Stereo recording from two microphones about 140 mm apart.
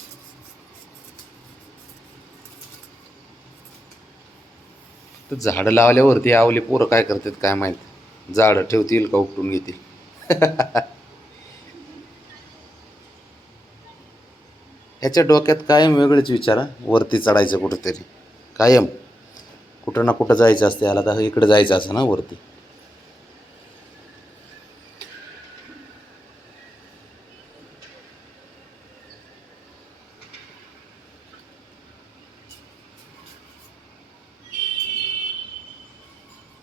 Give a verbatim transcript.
तर झाडं लावल्यावरती आवले पोरं काय करतात काय माहीत, झाडं ठेवतील का उपटून घेतील. ह्याच्या डोक्यात कायम वेगळेच विचार, वरती चढायचं कुठंतरी, कायम कुठं ना कुठं जायचं असते याला. तर इकडे जायचं असं ना वरती.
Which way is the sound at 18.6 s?
25° left (ahead or behind).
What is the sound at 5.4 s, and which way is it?
Speech, 20° left (ahead or behind).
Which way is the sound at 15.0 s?
25° left (ahead or behind).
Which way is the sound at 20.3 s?
30° left (ahead or behind).